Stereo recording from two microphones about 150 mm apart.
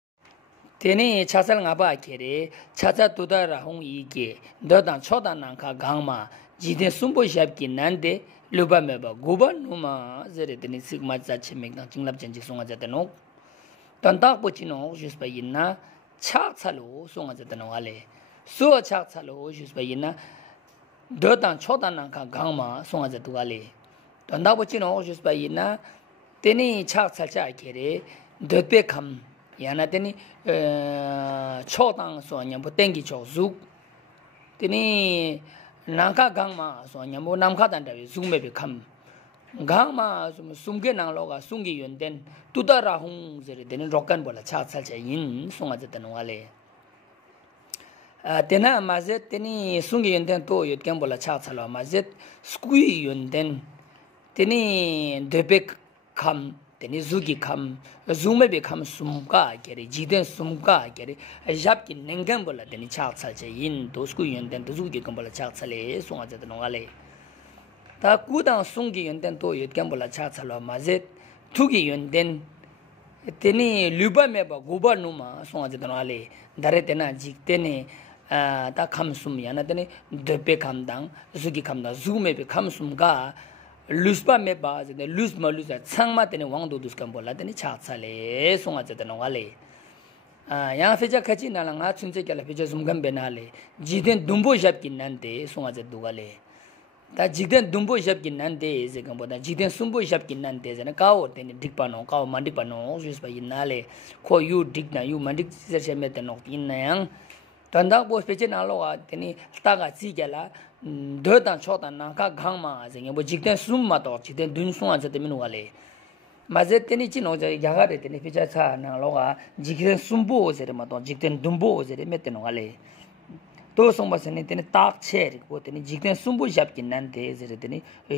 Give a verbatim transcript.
Teni chasal ngaba kere, chacha tuda rahung ike, dodan chodan nanka gangma, jide sumbo shabki nande, luba meba guba numa, zere teni sigma zache megdang jinglap janji songa jatanok. Tantak pochino, juspa yinna, chak chalo songa jatanok ale. Suwa chak chalo, juspa yinna, dodan chodan nanka gangma songa jatu ale. Tantak pochino, juspa yinna, teni chak chalcha kere, dotpe kam, yana teni chodang so nyambo tengi cho zuk teni nangka gangma so nyambo namka dandawe zungmebe kam gangma sumge nangloga sungi yonten tuda rahung zere teni rokan bola chak chalcha yin songa jatan wale tena mazet teni sungi yonten to yotken bola chak chalwa mazet skui yonten teni debek kam teni zugi kam zumebe kam sumka kere jiden sumka kere japki nengan bola teni chak chalche yin dosku yonten to zugi kam bola chak chale songa jatan wale ta kudang sungi yonten to yotken bola chak chalwa mazet tugi yonten teni luba meba guba numa songa jatan wale dare tena jik teni ta kam sum yana teni depe kam dang zugi kam dang zumebe kam sumka luspa meba zene lus ma lusa changma tene wangdo dus kambola tene chachale songa jatana wale yang feja khachi nala nga chunche kala feja zumgam benale jiden dumbo japkin nante songa jatu wale ta jiden dumbo japkin nante ze kamboda jiden sumbo japkin nante zene kawo tene dikpano kawo mandikpano juspa inale ko yu dikna yu mandik serche metano inayang tanda bo feje nalo tene taga chigala dodan chodan nangka gangma zenge bo jikten summa to jikten dun sunga jate min wale maze teni chino ja yagare teni fecha cha na loga jikten sumbo zere ma to jikten dumbo zere meten wale to songba sene teni tak cher ko teni jikten sumbo japkin nante zere teni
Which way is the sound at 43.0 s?
35° left (ahead or behind).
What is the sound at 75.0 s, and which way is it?
Speech, 35° left (ahead or behind).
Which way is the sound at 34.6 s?
50° left (ahead or behind).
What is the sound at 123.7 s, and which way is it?
Speech, 40° left (ahead or behind).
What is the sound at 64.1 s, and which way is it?
Speech, 50° left (ahead or behind).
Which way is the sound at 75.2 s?
50° left (ahead or behind).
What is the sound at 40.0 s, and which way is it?
Speech, 50° left (ahead or behind).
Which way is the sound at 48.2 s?
50° left (ahead or behind).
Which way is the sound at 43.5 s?
50° left (ahead or behind).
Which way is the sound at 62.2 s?
45° left (ahead or behind).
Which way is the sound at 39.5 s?
35° left (ahead or behind).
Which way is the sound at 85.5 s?
45° left (ahead or behind).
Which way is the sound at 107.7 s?
45° left (ahead or behind).